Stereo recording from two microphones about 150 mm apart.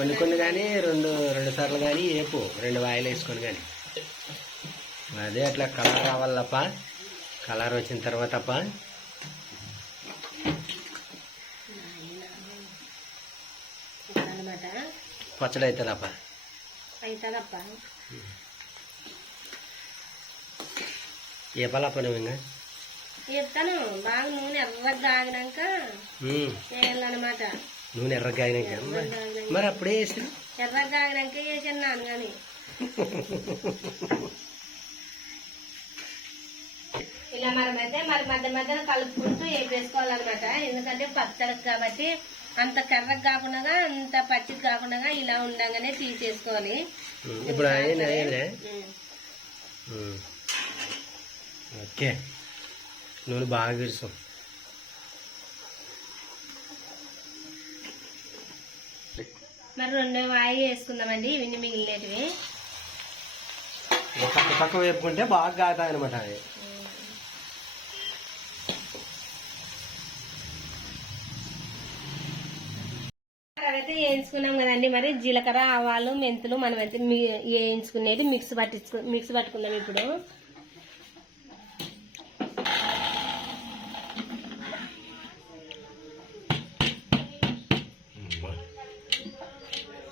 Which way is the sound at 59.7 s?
90° right.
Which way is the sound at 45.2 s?
90° right.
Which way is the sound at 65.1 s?
Centre (ahead or behind).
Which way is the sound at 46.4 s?
90° right.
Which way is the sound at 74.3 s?
50° right (ahead or behind).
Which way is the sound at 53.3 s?
Centre (ahead or behind).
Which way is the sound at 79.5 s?
45° right (ahead or behind).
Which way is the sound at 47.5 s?
Centre (ahead or behind).